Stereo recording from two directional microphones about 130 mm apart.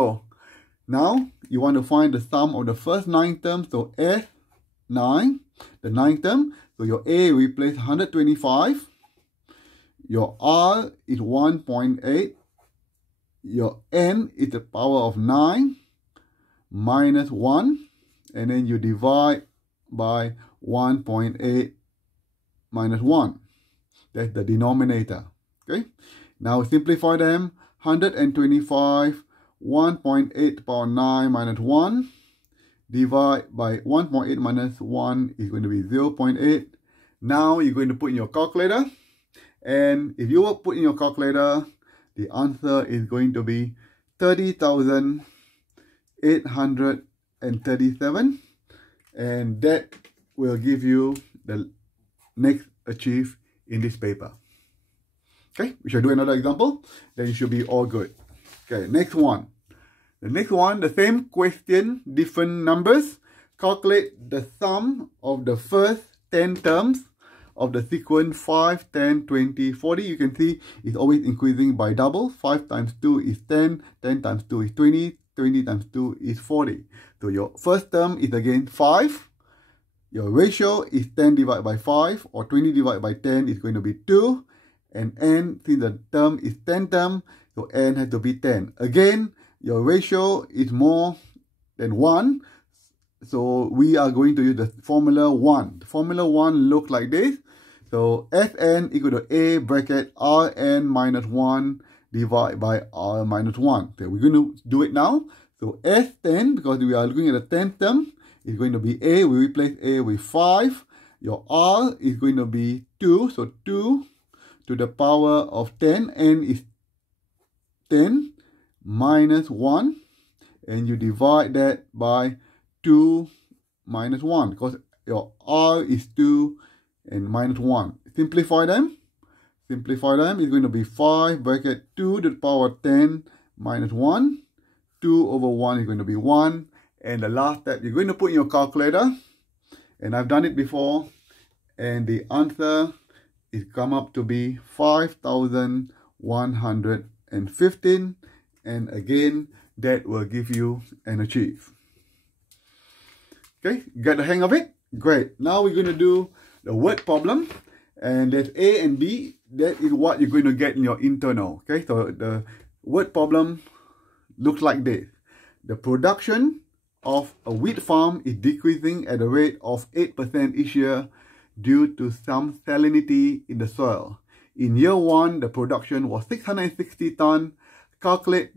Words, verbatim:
So now you want to find the sum of the first nine terms. So S nine, the ninth term. So your A replace one hundred twenty-five. Your R is one point eight. Your N is the power of nine minus one. And then you divide by one point eight minus one. That's the denominator. Okay. Now simplify them. one hundred twenty-five, one point eight to the power nine minus one. Divide by one point eight minus one is going to be zero point eight. Now you're going to put in your calculator. And if you will put in your calculator, the answer is going to be thirty thousand eight hundred thirty-seven. And that will give you the next achieved in this paper. Okay, we shall do another example. Then you should be all good. Okay, next one. The next one, the same question, different numbers. Calculate the sum of the first ten terms of the sequence five, ten, twenty, forty. You can see it's always increasing by double. five times two is ten, ten times two is twenty, twenty times two is forty. So your first term is again five. Your ratio is ten divided by five, or twenty divided by ten is going to be two. And N, since the term is ten term, so N has to be ten. Again, your ratio is more than one. So we are going to use the formula one. The formula one looks like this. So Sn equal to A bracket Rn minus one divided by R minus one. So we're going to do it now. So S ten, because we are looking at the tenth term, is going to be A. We replace A with five. Your R is going to be two. So two to the power of ten. N is ten minus one. And you divide that by two minus one. Because your R is two and minus one. Simplify them. Simplify them. It's going to be five bracket two to the power of ten minus one. two over one is going to be one. And the last step, you're going to put in your calculator. And I've done it before. And the answer is come up to be five thousand one hundred fifteen. And again, that will give you an achieve. Okay, get the hang of it? Great. Now we're going to do the word problem. And there's A and B. That is what you're going to get in your internal. Okay, so the word problem looks like this. The production of a wheat farm is decreasing at a rate of eight percent each year due to some salinity in the soil. In year one, the production was six hundred sixty tons. Calculate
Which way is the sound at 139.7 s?
35° left (ahead or behind).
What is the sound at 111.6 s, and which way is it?
Speech, 45° left (ahead or behind).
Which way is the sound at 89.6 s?
30° left (ahead or behind).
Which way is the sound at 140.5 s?
20° right (ahead or behind).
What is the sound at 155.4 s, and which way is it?
Speech, 50° left (ahead or behind).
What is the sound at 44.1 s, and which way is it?
Speech, 25° left (ahead or behind).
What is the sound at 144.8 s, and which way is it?
Speech, 25° left (ahead or behind).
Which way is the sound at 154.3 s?
10° right (ahead or behind).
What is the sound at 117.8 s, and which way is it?
Speech, 40° left (ahead or behind).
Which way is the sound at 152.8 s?
15° left (ahead or behind).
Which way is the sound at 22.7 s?
40° left (ahead or behind).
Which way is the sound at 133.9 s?
35° left (ahead or behind).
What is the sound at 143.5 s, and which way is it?
Speech, 5° right (ahead or behind).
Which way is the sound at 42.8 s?
10° left (ahead or behind).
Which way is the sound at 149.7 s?
25° left (ahead or behind).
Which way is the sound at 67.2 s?
10° right (ahead or behind).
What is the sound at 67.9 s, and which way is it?
Speech, 15° left (ahead or behind).